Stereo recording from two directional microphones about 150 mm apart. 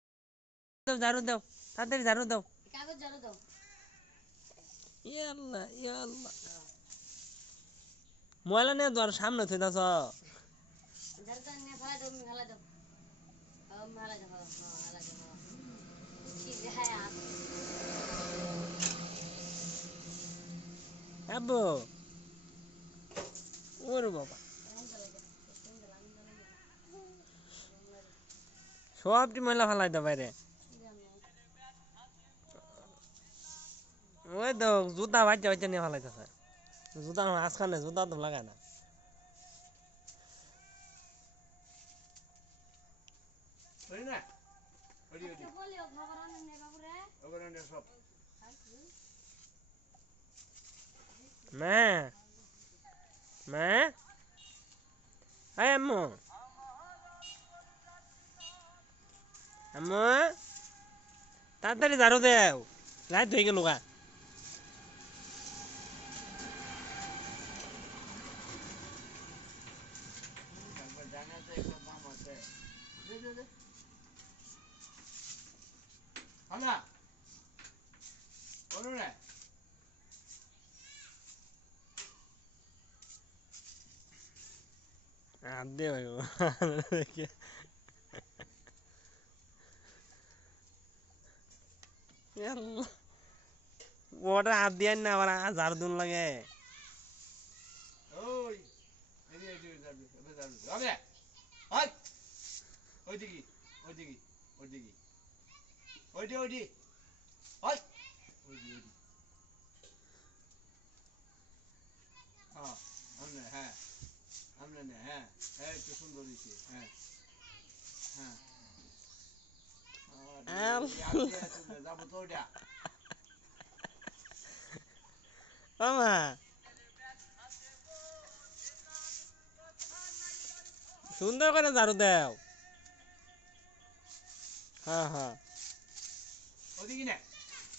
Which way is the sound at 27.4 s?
40° left (ahead or behind).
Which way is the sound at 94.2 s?
10° left (ahead or behind).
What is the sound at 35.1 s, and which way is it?
Speech, 10° right (ahead or behind).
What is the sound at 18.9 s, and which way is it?
Printer, 40° right (ahead or behind).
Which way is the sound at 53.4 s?
10° right (ahead or behind).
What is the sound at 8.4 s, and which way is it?
A man's voice, 30° left (ahead or behind).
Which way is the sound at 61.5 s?
Centre (ahead or behind).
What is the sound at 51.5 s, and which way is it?
Speech, 10° right (ahead or behind).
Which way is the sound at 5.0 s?
35° left (ahead or behind).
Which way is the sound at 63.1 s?
30° left (ahead or behind).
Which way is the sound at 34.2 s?
5° left (ahead or behind).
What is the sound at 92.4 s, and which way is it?
Speech, 25° left (ahead or behind).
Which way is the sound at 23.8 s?
30° left (ahead or behind).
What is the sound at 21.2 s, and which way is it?
A man's voice, 25° left (ahead or behind).